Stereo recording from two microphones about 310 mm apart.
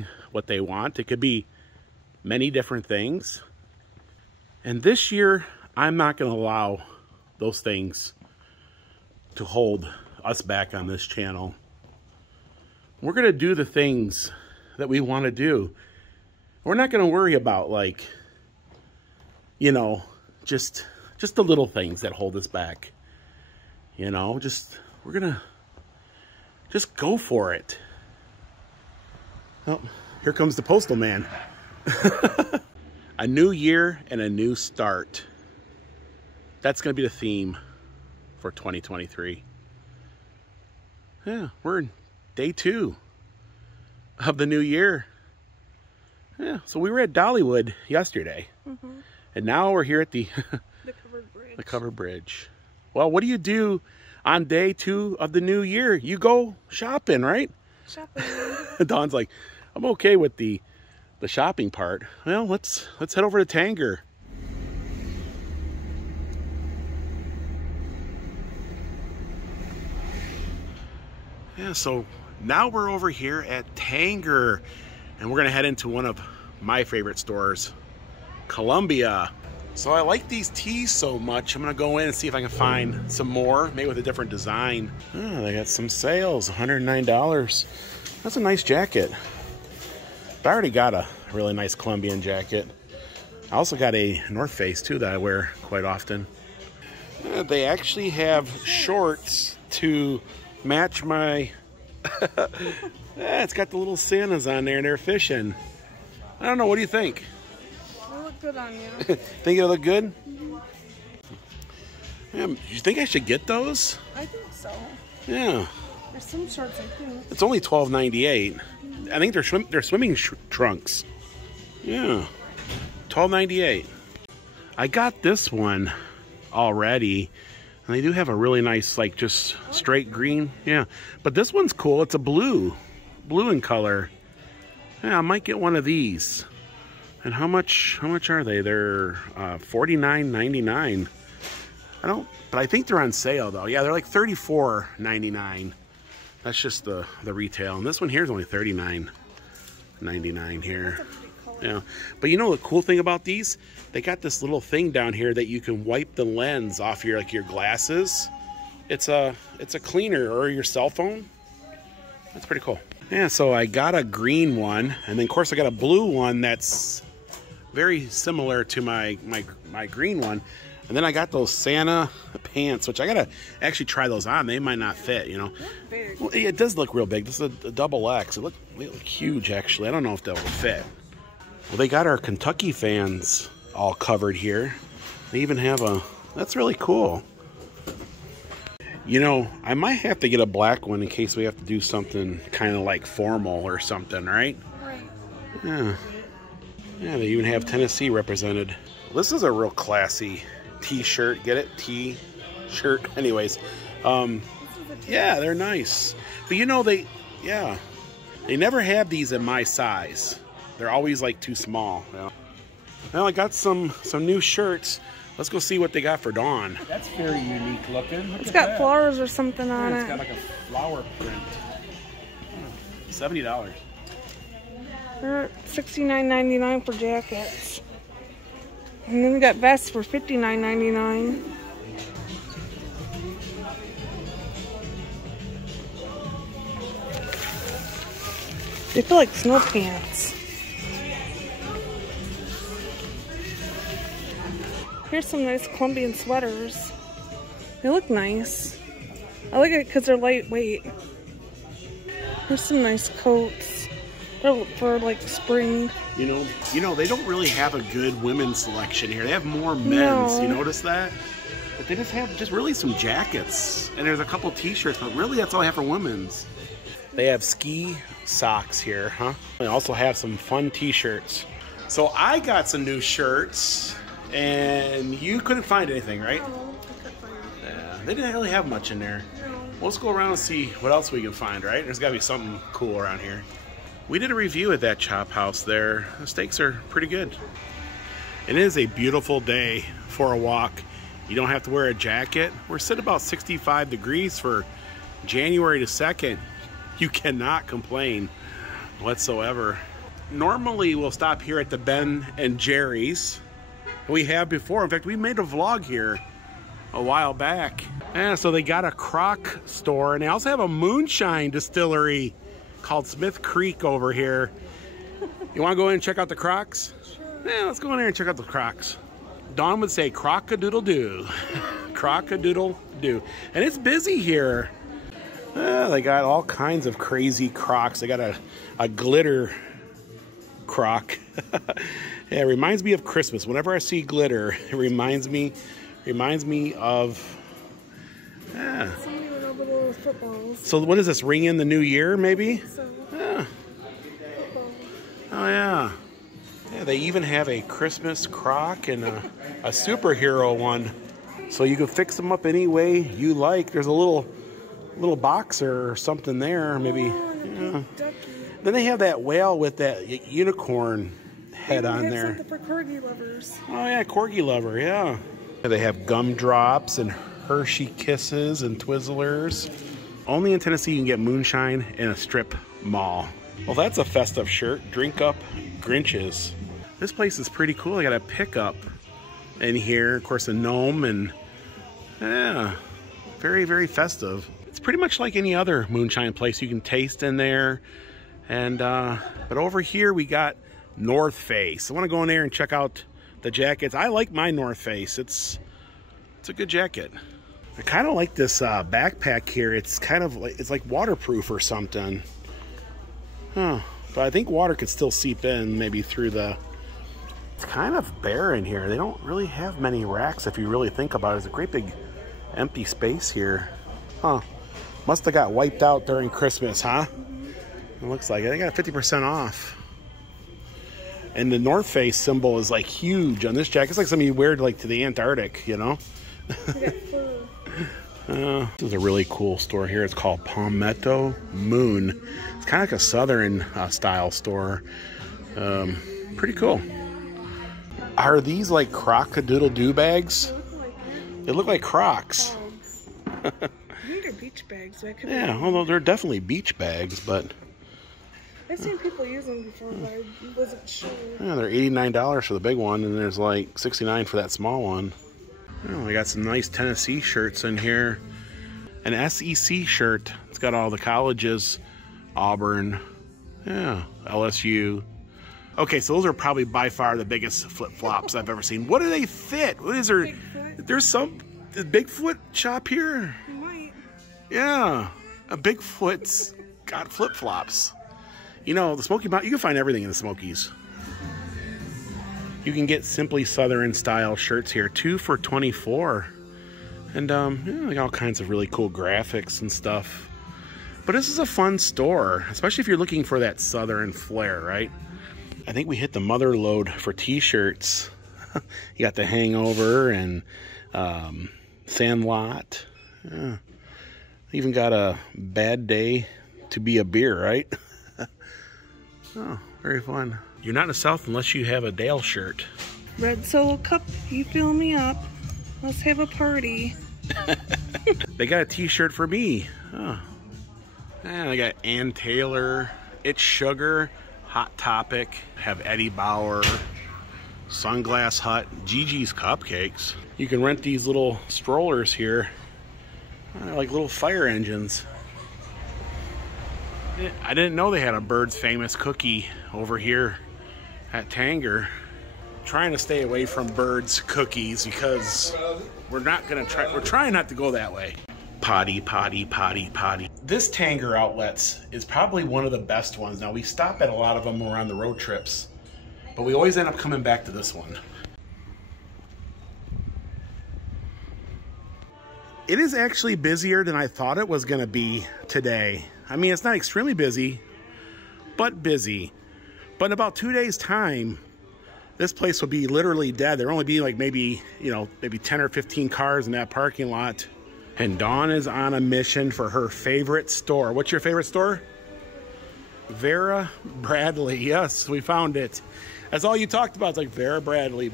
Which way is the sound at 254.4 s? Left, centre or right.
Centre.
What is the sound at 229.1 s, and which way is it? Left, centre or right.
Speech, centre.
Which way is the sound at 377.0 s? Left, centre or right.
Centre.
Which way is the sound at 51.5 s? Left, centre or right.
Centre.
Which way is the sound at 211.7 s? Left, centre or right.
Centre.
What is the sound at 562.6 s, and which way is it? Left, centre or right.
Speech, centre.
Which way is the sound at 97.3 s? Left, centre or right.
Centre.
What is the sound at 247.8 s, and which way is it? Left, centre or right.
A woman's voice, centre.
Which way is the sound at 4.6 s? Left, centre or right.
Centre.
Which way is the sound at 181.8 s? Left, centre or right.
Centre.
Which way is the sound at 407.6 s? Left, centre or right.
Centre.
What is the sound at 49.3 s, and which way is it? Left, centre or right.
Speech, centre.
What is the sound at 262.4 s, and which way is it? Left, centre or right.
Speech, centre.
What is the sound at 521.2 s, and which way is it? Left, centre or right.
Speech, centre.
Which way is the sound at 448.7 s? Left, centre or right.
Right.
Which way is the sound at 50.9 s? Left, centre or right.
Right.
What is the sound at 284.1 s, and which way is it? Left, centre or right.
Speech, centre.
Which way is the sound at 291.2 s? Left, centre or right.
Centre.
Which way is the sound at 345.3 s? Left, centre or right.
Centre.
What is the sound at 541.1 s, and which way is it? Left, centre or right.
Speech, centre.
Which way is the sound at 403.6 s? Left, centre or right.
Centre.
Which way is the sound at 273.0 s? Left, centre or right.
Centre.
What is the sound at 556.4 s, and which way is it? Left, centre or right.
Speech, centre.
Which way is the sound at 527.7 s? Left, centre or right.
Centre.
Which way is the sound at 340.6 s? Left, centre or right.
Centre.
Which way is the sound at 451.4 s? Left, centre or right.
Centre.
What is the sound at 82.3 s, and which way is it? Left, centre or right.
Speech, left.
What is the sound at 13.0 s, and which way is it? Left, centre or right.
Speech, centre.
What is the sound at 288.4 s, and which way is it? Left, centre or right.
Speech, centre.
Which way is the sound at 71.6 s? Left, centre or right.
Centre.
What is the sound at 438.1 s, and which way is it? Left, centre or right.
Speech, centre.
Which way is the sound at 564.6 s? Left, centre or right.
Centre.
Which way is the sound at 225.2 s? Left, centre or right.
Centre.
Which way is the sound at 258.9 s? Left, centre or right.
Centre.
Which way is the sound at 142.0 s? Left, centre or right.
Centre.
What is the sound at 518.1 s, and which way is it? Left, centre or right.
Speech, centre.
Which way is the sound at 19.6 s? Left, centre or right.
Centre.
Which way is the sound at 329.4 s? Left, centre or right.
Centre.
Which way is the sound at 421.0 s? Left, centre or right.
Centre.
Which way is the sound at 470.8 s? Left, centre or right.
Centre.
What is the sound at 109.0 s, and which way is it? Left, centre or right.
Speech, centre.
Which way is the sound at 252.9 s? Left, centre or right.
Centre.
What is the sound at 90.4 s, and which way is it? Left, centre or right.
Speech, centre.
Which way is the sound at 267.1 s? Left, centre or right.
Centre.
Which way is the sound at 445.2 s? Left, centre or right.
Centre.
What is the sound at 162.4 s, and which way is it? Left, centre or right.
Speech, centre.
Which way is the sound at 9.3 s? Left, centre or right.
Centre.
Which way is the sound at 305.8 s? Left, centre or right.
Centre.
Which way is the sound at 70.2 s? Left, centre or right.
Right.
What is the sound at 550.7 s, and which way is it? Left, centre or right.
Speech, centre.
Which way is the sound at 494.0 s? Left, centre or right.
Centre.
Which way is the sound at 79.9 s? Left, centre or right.
Left.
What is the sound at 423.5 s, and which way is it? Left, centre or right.
Speech, centre.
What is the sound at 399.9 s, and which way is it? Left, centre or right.
Speech, centre.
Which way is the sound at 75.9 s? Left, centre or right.
Left.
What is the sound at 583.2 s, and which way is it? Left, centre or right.
A man's voice, centre.